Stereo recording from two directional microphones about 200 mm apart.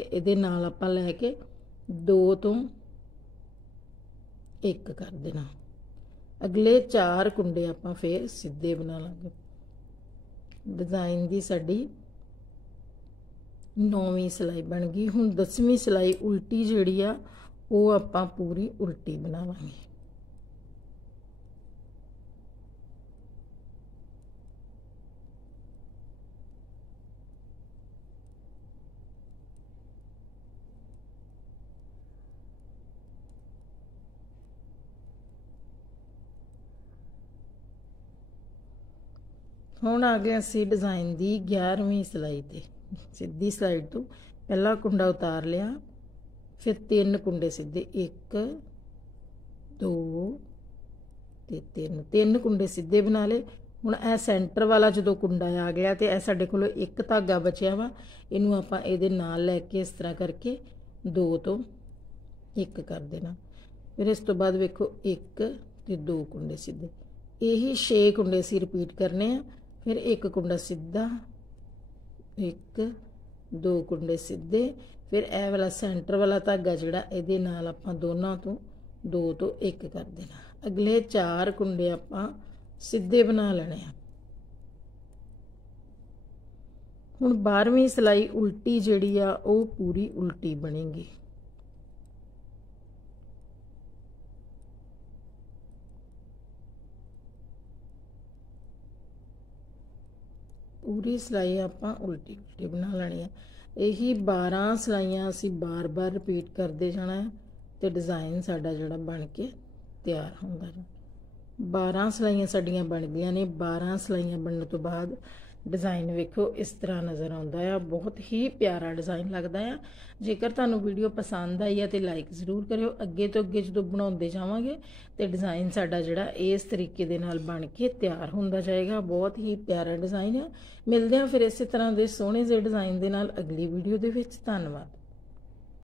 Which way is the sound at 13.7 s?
25° left (ahead or behind).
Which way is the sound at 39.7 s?
20° left (ahead or behind).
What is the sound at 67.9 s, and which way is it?
Speech, 20° left (ahead or behind).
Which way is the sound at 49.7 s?
20° left (ahead or behind).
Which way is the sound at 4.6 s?
20° left (ahead or behind).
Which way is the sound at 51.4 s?
20° left (ahead or behind).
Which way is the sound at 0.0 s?
20° left (ahead or behind).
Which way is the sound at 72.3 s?
20° left (ahead or behind).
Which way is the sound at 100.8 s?
20° left (ahead or behind).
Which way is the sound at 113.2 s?
20° left (ahead or behind).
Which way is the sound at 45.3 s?
15° left (ahead or behind).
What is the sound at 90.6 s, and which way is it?
A woman's voice, 20° left (ahead or behind).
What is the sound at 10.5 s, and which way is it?
Speech, 20° left (ahead or behind).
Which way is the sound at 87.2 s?
15° left (ahead or behind).